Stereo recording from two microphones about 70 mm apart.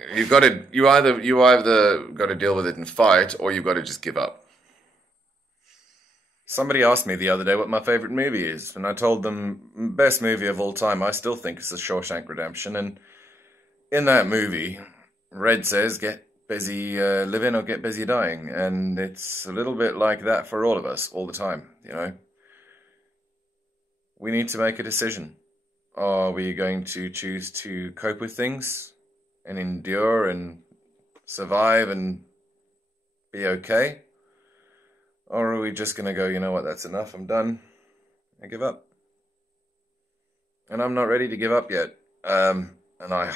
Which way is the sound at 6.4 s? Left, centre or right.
Right.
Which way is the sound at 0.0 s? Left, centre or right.
Centre.